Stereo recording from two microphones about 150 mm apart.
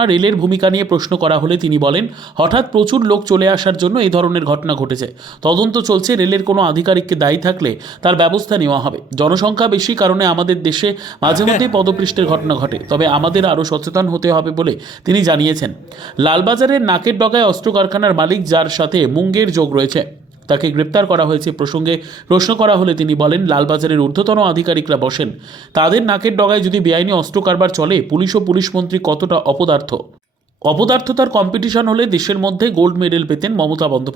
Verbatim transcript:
রেলের ভূমিকা নিয়ে প্রশ্ন করা হলে তিনি বলেন, হঠাৎ প্রচুর লোক চলে আসার জন্য এই ধরনের ঘটনা ঘটেছে। তদন্ত চলছে, রেলের কোনো আধিকারিককে দায়ী থাকলে তার ব্যবস্থা নেওয়া হবে। জনসংখ্যা বেশি কারণে আমাদের দেশে মাঝে মধ্যেই পদপৃষ্ঠের ঘটনা ঘটে, তবে আমাদের আরও সচেতন হতে হবে বলে তিনি জানিয়েছেন। লালবাজারের নাকের ডগায় অস্ত্র কারখানার মালিক, যার সাথে মুঙ্গের যোগ রয়েছে, তাকে গ্রেপ্তার করা হয়েছে প্রসঙ্গে প্রশ্ন করা হলে তিনি বলেন, লালবাজারের ঊর্ধ্বতন আধিকারিকরা বসেন, তাদের নাকের ডগায় যদি বেআইনি অস্ত্র কারবার চলে, পুলিশ ও পুলিশ মন্ত্রী কতটা অপদার্থ। অপদার্থতার কম্পিটিশন হলে দেশের মধ্যে গোল্ড মেডেল পেতেন মমতা বন্দ্যোপাধ্যায়।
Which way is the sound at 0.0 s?
30° right (ahead or behind).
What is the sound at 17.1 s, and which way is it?
Speech, 30° right (ahead or behind).